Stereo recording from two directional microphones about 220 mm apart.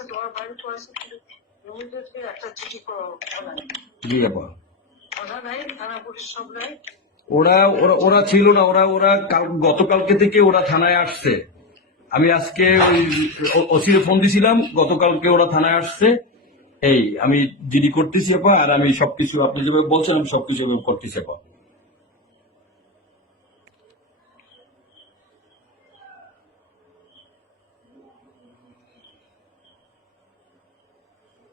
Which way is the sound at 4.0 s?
45° left (ahead or behind).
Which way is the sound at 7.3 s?
45° left (ahead or behind).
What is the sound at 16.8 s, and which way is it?
A man's voice, 40° left (ahead or behind).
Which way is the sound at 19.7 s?
25° left (ahead or behind).